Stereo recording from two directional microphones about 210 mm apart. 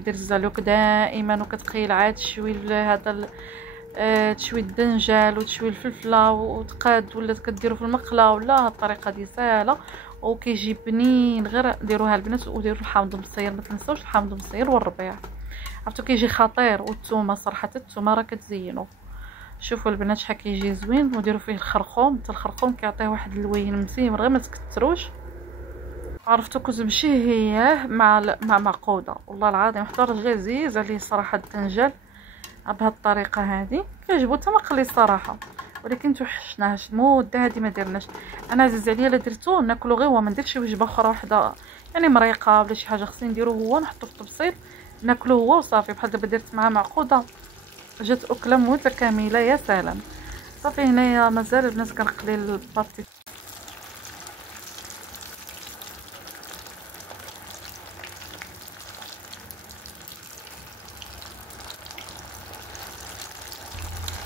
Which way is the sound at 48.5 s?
10° right (ahead or behind).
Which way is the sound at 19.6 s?
10° right (ahead or behind).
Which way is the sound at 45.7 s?
10° right (ahead or behind).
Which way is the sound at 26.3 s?
10° right (ahead or behind).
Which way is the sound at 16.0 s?
5° right (ahead or behind).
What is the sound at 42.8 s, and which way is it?
Speech, 10° right (ahead or behind).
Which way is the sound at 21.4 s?
10° right (ahead or behind).